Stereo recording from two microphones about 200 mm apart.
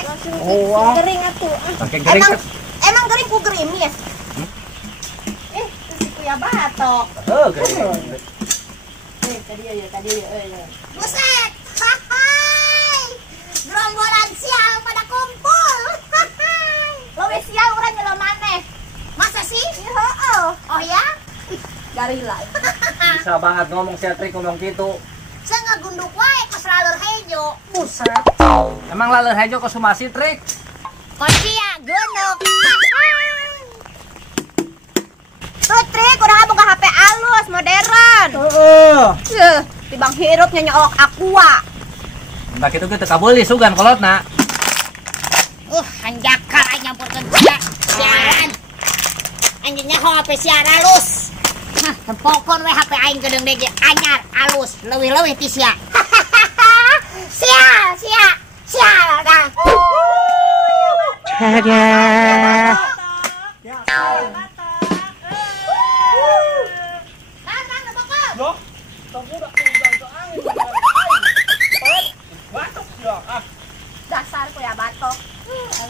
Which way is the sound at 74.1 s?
15° left (ahead or behind).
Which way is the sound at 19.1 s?
15° left (ahead or behind).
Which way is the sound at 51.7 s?
Centre (ahead or behind).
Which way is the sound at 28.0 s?
5° right (ahead or behind).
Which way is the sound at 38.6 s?
30° left (ahead or behind).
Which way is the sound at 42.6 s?
15° left (ahead or behind).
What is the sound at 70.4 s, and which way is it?
Boing, centre (ahead or behind).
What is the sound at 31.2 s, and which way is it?
Music, centre (ahead or behind).